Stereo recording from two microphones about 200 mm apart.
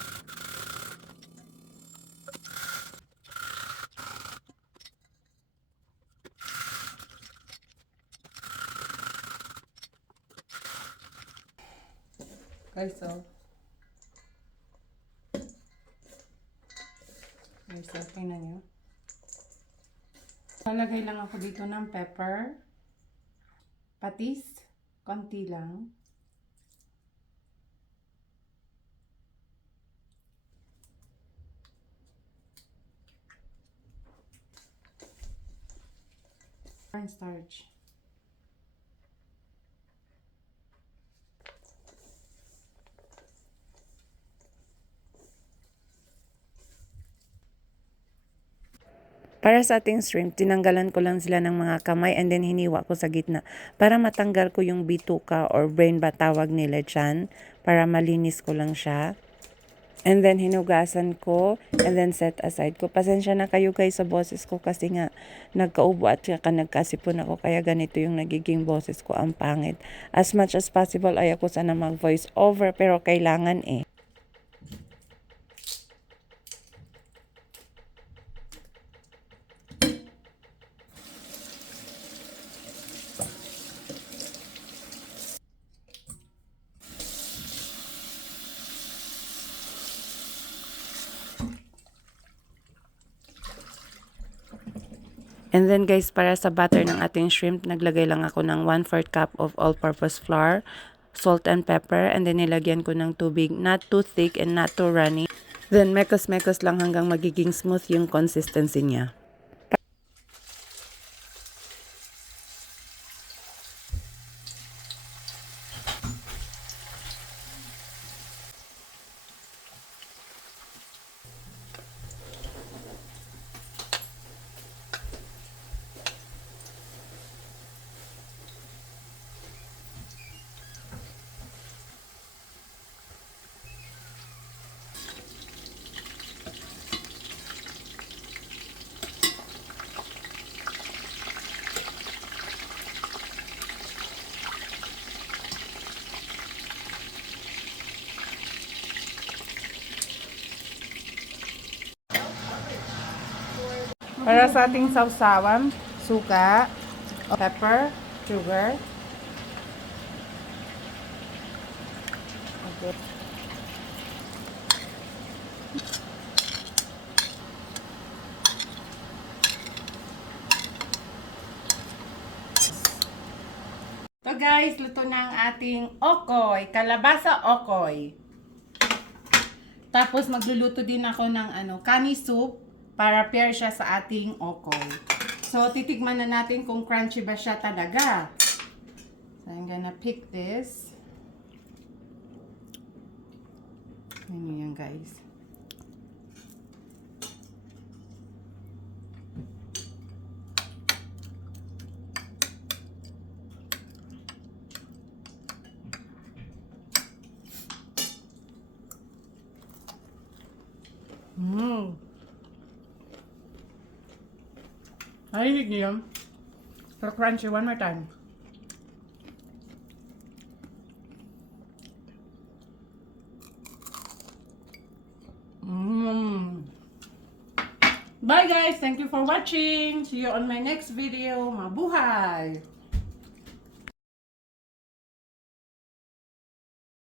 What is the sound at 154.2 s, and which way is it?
A woman's voice, 10° left (ahead or behind).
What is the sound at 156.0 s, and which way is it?
A woman's voice, 15° left (ahead or behind).